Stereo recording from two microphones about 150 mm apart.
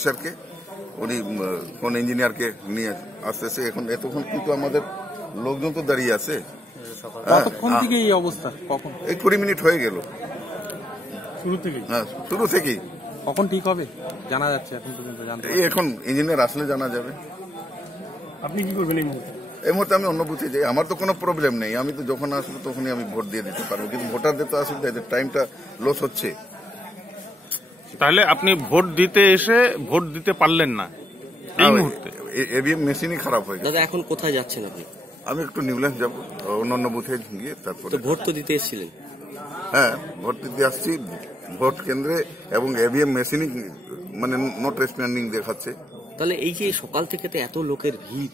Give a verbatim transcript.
স্যারকে উনি কোন ইঞ্জিনিয়ারকে নিয়ে আসতেছে। এখন এতক্ষণ কিন্তু আমাদের লোকজন তো দাঁড়িয়ে আছে। কতক্ষণ থেকে এই অবস্থা? কখন? এই কুড়ি মিনিট হয়ে গেল। শুরু থেকেই? হ্যাঁ, শুরু থেকেই। কখন ঠিক হবে জানা যাচ্ছে? এখন পর্যন্ত জানতে এখন ইঞ্জিনিয়ার আসলে জানা যাবে। আপনি কি করবেন এই মুহূর্তে? এই মুহূর্তে আমি অন্য বুথে যাই। আমার তো কোনো প্রবলেম নেই, আমি তো যখন আসবো তখনই আমি ভোট দিয়ে দিতে পারবো, কিন্তু ভোটারদের তো আসলে টাইমটা লস হচ্ছে। তাহলে আপনি ভোট দিতে এসে ভোট দিতে পারলেন না এই মুহূর্তে? ইভিএম মেশিনই খারাপ হয়ে গেছে। দাদা এখন কোথায় যাচ্ছেন আপনি? আমি একটু নিউল্যান্ড যাবো, অন্যান্য বুথে গিয়ে তারপরে। ভোট তো দিতে এসেছিলেন? হ্যাঁ, ভোট দিতে আসছি ভোট কেন্দ্রে, এবং ইভিএম মেশিনই মানে নট রেসপন্ডিং দেখাচ্ছে। তাহলে এই যে সকাল থেকে তো এত লোকের ভিড়,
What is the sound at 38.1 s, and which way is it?
Speech, 90° right.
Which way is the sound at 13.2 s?
40° left (ahead or behind).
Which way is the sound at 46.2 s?
65° right (ahead or behind).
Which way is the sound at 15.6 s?
10° right (ahead or behind).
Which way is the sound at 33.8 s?
75° right (ahead or behind).